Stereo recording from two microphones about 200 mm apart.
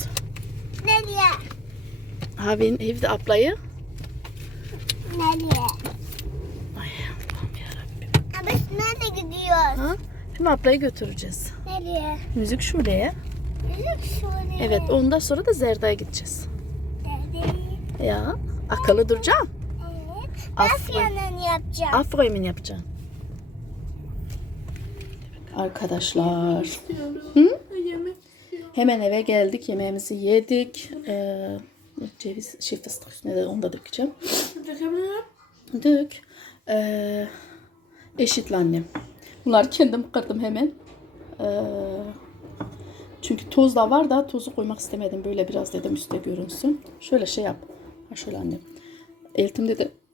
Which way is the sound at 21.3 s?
25° left (ahead or behind).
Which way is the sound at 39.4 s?
20° left (ahead or behind).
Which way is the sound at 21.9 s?
10° left (ahead or behind).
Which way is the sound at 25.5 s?
25° left (ahead or behind).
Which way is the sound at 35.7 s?
25° left (ahead or behind).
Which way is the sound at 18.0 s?
15° left (ahead or behind).